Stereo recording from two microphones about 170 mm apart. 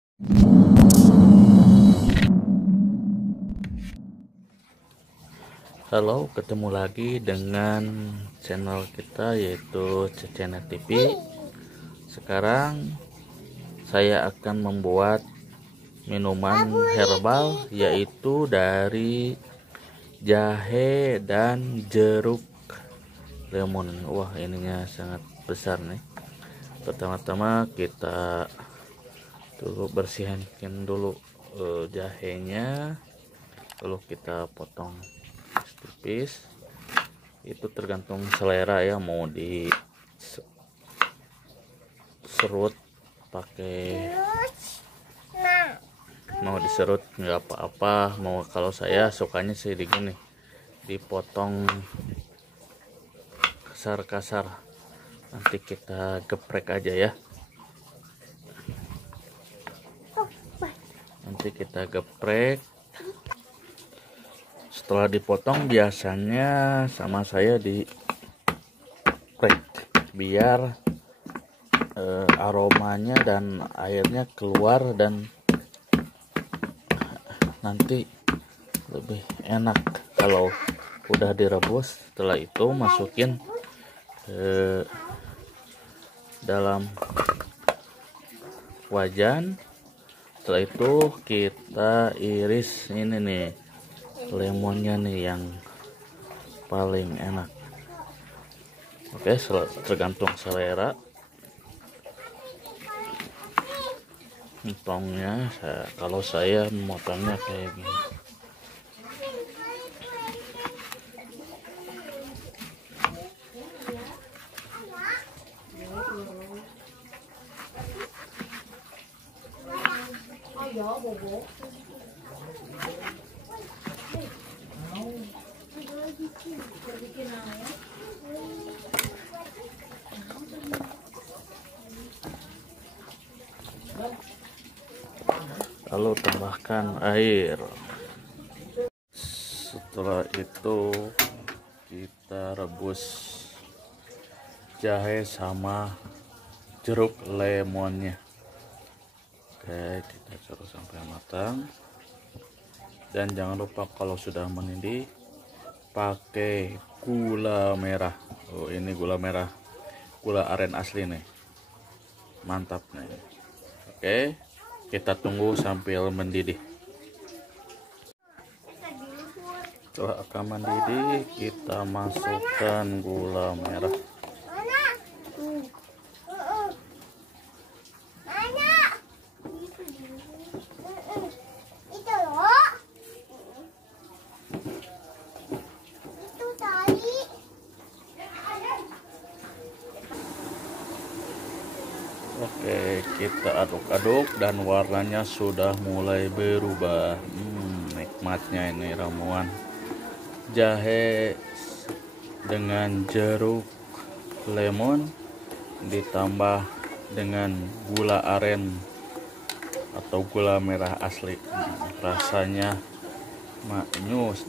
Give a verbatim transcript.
Halo, ketemu lagi dengan channel kita yaitu Cecenet T V. Sekarang saya akan membuat minuman herbal yaitu dari jahe dan jeruk lemon. Wah, ininya sangat besar nih. Pertama-tama kita dulu bersihkan dulu uh, jahenya, lalu kita potong tipis. Itu tergantung selera ya, mau di serut pakai, mau diserut nggak apa-apa, mau kalau saya sukanya sih digini, dipotong kasar-kasar, nanti kita geprek aja ya, nanti kita geprek. Setelah dipotong biasanya sama saya di geprek biar eh, aromanya dan airnya keluar dan nanti lebih enak kalau udah direbus. Setelah itu masukin ke dalam wajan. Setelah itu kita iris ini nih lemonnya nih yang paling enak. Oke, tergantung selera. Potongnya saya, kalau saya memotongnya kayak gini. Lalu tambahkan air. Setelah itu kita rebus jahe sama jeruk lemonnya. Oke, kita campur sampai matang. Dan jangan lupa kalau sudah mendidih pakai gula merah. Oh, ini gula merah, gula aren asli nih, mantap nih. Oke, kita tunggu sambil mendidih. Setelah akan mendidih, kita masukkan gula merah. Oke, kita aduk-aduk dan warnanya sudah mulai berubah. Hmm, nikmatnya ini ramuan jahe dengan jeruk lemon ditambah dengan gula aren atau gula merah asli. Hmm, rasanya maknyus.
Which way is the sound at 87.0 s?
10° right (ahead or behind).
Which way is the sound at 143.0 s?
Centre (ahead or behind).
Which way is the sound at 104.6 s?
5° left (ahead or behind).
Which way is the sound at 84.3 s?
10° left (ahead or behind).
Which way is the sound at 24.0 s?
10° left (ahead or behind).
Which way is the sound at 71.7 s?
15° left (ahead or behind).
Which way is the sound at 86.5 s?
10° left (ahead or behind).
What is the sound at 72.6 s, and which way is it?
Speech, 15° left (ahead or behind).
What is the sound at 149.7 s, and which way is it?
Speech, 5° left (ahead or behind).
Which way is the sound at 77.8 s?
25° left (ahead or behind).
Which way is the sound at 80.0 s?
20° left (ahead or behind).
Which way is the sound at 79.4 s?
25° left (ahead or behind).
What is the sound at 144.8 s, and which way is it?
Speech, 5° left (ahead or behind).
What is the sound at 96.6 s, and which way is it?
Speech, 15° left (ahead or behind).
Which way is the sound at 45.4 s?
65° left (ahead or behind).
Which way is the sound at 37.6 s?
5° left (ahead or behind).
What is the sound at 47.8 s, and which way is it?
Speech, centre (ahead or behind).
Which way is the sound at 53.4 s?
5° right (ahead or behind).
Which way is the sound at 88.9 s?
10° left (ahead or behind).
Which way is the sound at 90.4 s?
5° left (ahead or behind).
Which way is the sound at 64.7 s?
5° left (ahead or behind).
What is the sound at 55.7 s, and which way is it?
Speech, 5° right (ahead or behind).